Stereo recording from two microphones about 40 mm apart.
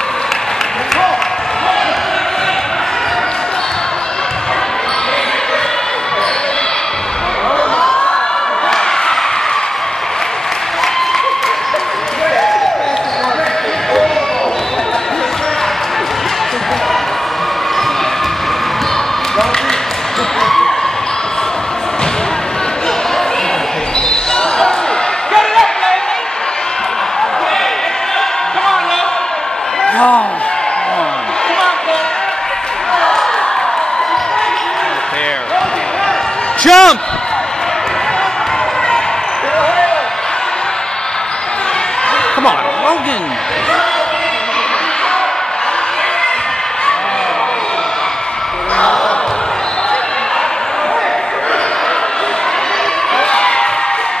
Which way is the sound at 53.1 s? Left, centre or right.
Left.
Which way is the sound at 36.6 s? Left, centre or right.
Centre.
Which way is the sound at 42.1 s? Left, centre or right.
Left.